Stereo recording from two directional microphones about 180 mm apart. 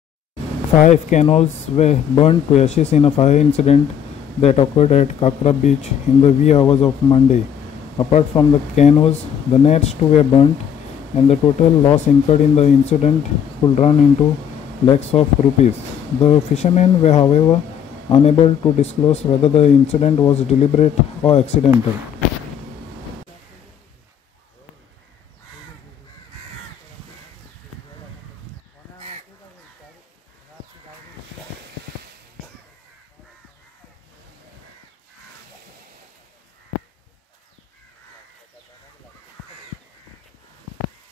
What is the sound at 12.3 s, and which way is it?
Speech, 40° left (ahead or behind).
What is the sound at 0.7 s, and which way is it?
Speech, 45° left (ahead or behind).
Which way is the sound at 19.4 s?
35° left (ahead or behind).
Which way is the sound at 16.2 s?
35° left (ahead or behind).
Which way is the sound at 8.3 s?
30° left (ahead or behind).